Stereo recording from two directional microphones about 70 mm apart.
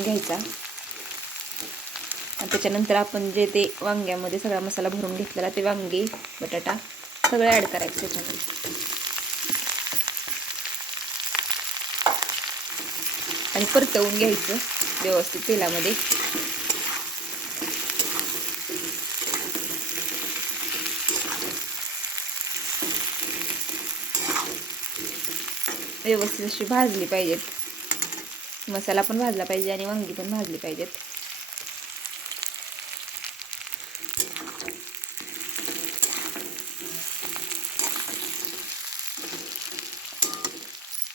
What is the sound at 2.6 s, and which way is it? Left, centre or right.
Speech, centre.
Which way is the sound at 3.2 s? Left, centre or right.
Right.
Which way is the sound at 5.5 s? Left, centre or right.
Centre.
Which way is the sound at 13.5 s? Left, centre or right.
Centre.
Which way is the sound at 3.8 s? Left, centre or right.
Centre.